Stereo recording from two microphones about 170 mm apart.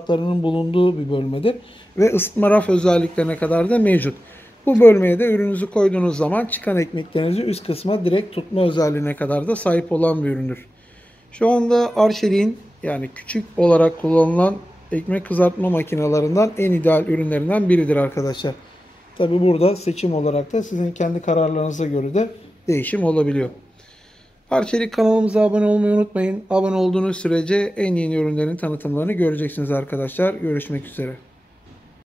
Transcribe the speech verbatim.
teçhizatlarının bulunduğu bir bölmedir. Ve ısıtma raf özelliklerine kadar da mevcut. Bu bölmeye de ürününüzü koyduğunuz zaman çıkan ekmeklerinizi üst kısma direkt tutma özelliğine kadar da sahip olan bir üründür. Şu anda Arçelik'in yani küçük olarak kullanılan ekmek kızartma makinelerinden en ideal ürünlerinden biridir arkadaşlar. Tabi burada seçim olarak da sizin kendi kararlarınıza göre de değişim olabiliyor. Arçelik kanalımıza abone olmayı unutmayın. Abone olduğunuz sürece en yeni ürünlerin tanıtımlarını göreceksiniz arkadaşlar. Görüşmek üzere.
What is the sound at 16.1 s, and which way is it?
Speech, 20° left (ahead or behind).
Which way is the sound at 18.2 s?
25° left (ahead or behind).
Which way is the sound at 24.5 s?
5° left (ahead or behind).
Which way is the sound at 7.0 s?
35° left (ahead or behind).